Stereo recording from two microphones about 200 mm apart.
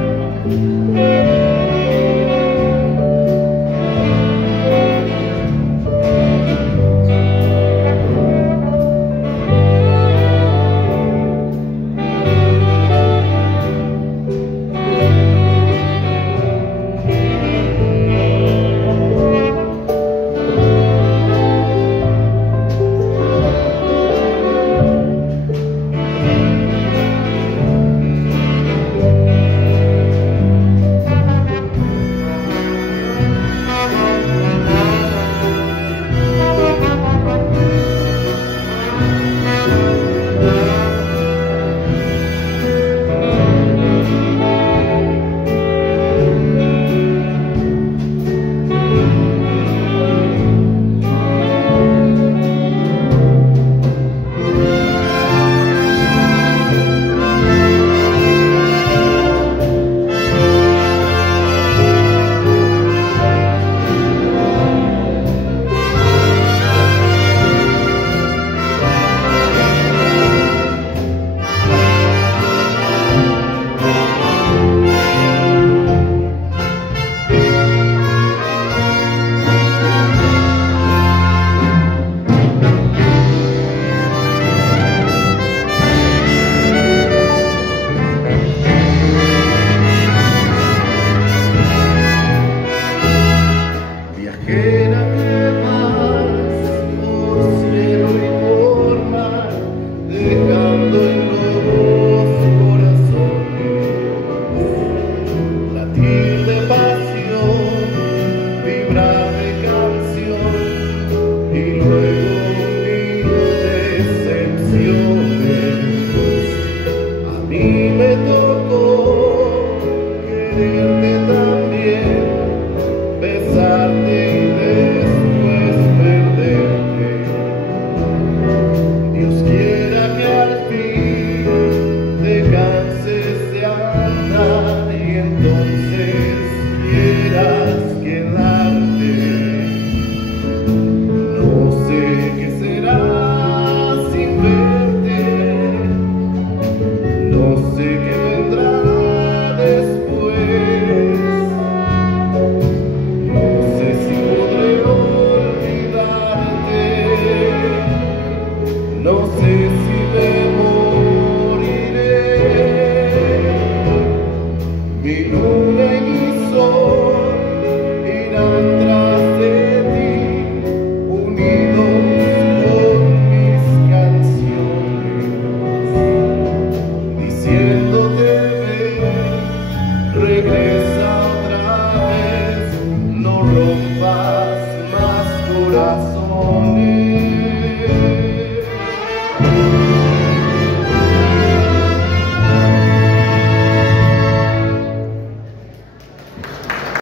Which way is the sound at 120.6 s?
50° right (ahead or behind).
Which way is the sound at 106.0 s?
50° right (ahead or behind).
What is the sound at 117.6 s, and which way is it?
Music, 50° right (ahead or behind).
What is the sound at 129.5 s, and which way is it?
Music, 50° right (ahead or behind).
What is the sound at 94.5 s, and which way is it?
Music, 55° left (ahead or behind).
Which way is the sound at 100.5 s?
60° right (ahead or behind).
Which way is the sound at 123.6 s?
50° right (ahead or behind).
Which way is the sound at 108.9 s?
50° right (ahead or behind).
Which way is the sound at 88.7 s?
50° left (ahead or behind).